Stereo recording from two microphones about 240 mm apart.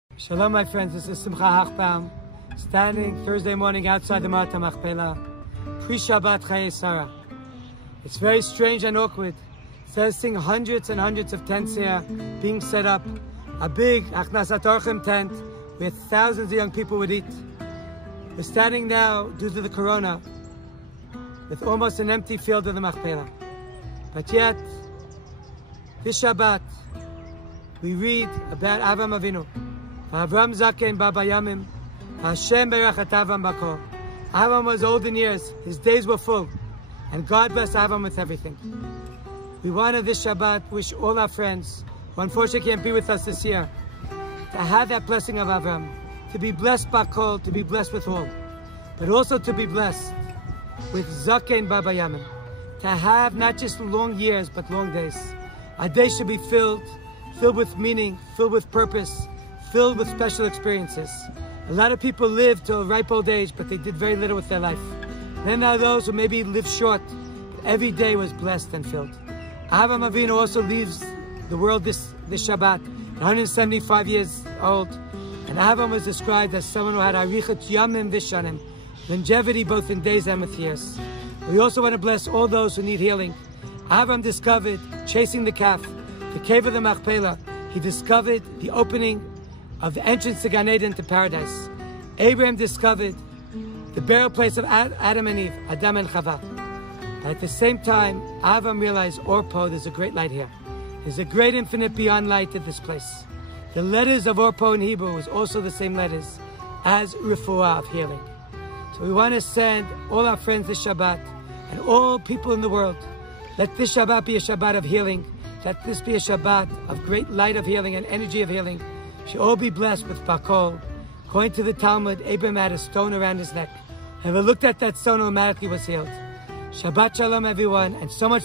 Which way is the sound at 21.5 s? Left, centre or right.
Centre.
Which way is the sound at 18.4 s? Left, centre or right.
Centre.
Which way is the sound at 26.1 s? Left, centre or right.
Centre.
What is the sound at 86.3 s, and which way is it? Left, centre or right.
Speech, right.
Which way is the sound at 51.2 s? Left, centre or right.
Centre.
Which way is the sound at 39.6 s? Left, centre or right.
Centre.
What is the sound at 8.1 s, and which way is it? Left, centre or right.
Speech, centre.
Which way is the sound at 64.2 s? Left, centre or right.
Centre.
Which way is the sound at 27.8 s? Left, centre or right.
Centre.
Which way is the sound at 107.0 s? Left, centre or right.
Right.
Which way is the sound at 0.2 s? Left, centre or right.
Centre.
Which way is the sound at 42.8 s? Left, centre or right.
Centre.